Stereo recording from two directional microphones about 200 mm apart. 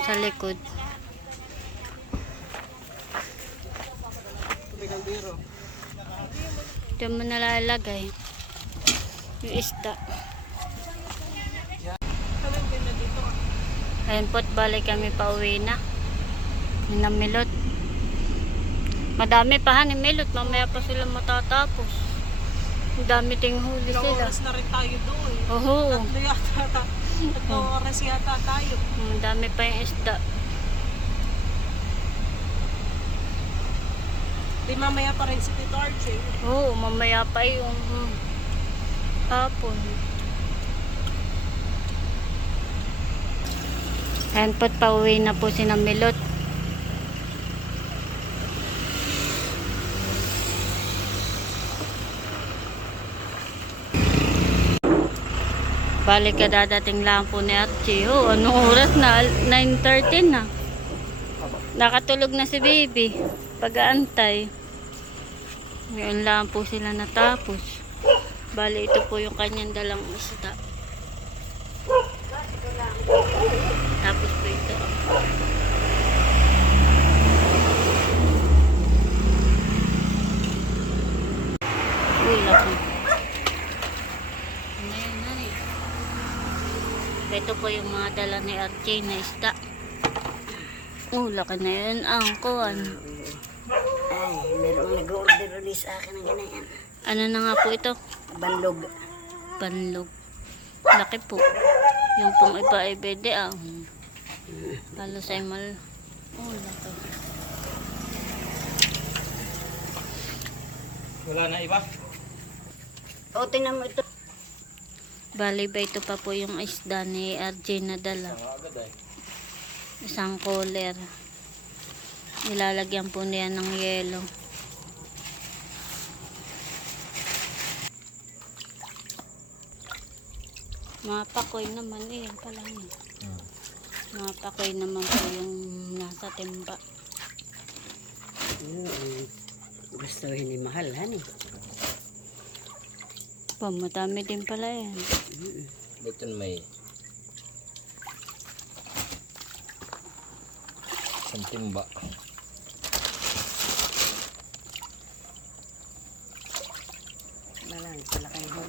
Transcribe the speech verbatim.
sa likod. Diyan mo nalalagay yung isda. Ayun po't balik kami pa uwi na. Yun ang milot. Madami pa ni milot. Mamaya pa sila matatapos. Ang dami ting huli sila. Ilang oras na rin tayo doon. Oo. Tatlo yata. Tatlo oras yata tayo. Ang dami pa yung isda. Di mamaya pa rin si Tito Archie. Oo, mamaya pa yung hapon. Ayan po't pauwi na po si Milot. Balik ka dadating lang po ni Archie. Oh, anong oras na? nine thirty na. Nakatulog na si baby. Pag-aantay. Ngayon lang po sila natapos. Bali, ito po yung kanyang dalang isda. Tapos po ito. Ulak na. Ngayon na rin. Ito po yung mga dala ni Archie na isda. Ulak na yun. Ang kuwan. Ay, merong nag-order ulit sa akin ng ganyan. Ano na nga po ito? Banlog. Banlog. Laki po. Yung pong iba-ibede ah. Palo sa imal. Oh, laki. Wala na iba? O, tingnan mo ito. Bali ba ito pa po yung isda ni R J na dala. Isang cooler. Ilalagyan po niya ng yelo. Mga pakoy naman eh. Yan pala yun. Mga pakoy naman po yung nasa timba. Hmm. Gusto hindi mahal, hani. Pamatami din pala yan. Dito may isang timba. Malang, pala kayo.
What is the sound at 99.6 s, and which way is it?
Speech, centre (ahead or behind).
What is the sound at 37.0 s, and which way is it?
A woman's voice, 10° left (ahead or behind).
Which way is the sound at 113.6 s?
10° right (ahead or behind).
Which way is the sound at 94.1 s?
10° left (ahead or behind).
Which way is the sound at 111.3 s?
40° left (ahead or behind).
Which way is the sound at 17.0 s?
10° left (ahead or behind).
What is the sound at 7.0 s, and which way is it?
Speech, 5° left (ahead or behind).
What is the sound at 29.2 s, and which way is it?
Speech, 5° left (ahead or behind).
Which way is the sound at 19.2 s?
Centre (ahead or behind).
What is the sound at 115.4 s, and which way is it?
Speech, 5° left (ahead or behind).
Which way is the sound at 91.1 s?
10° left (ahead or behind).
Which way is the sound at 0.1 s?
5° left (ahead or behind).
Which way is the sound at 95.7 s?
5° left (ahead or behind).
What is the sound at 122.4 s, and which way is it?
Speech, 5° left (ahead or behind).